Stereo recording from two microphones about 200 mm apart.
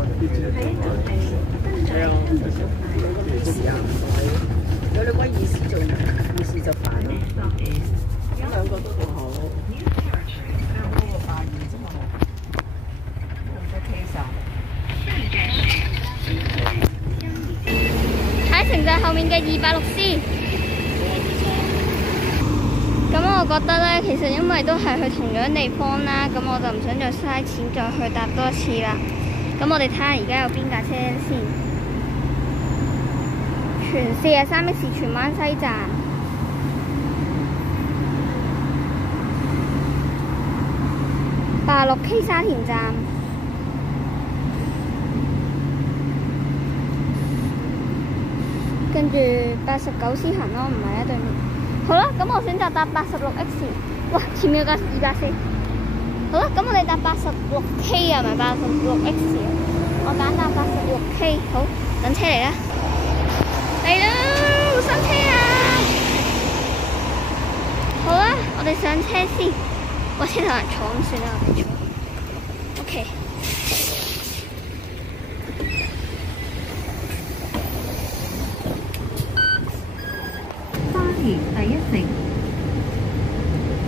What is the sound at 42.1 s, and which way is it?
Speech, 15° right (ahead or behind).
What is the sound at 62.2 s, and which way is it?
Speech, centre (ahead or behind).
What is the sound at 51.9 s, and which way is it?
Speech, 5° right (ahead or behind).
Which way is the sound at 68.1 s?
Centre (ahead or behind).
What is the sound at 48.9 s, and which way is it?
Speech, 20° right (ahead or behind).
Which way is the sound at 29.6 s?
5° right (ahead or behind).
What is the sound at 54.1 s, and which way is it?
Speech, 15° right (ahead or behind).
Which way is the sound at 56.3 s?
Centre (ahead or behind).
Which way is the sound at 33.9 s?
15° right (ahead or behind).